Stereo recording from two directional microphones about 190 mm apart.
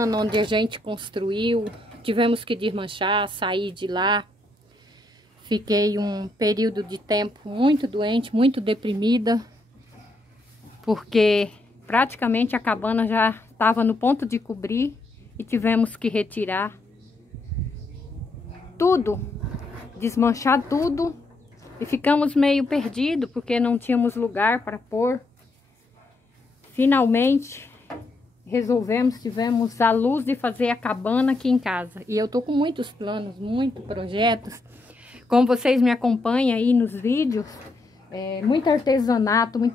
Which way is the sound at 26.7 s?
10° left (ahead or behind).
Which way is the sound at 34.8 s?
5° right (ahead or behind).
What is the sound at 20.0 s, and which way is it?
Speech, 15° left (ahead or behind).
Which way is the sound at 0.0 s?
20° right (ahead or behind).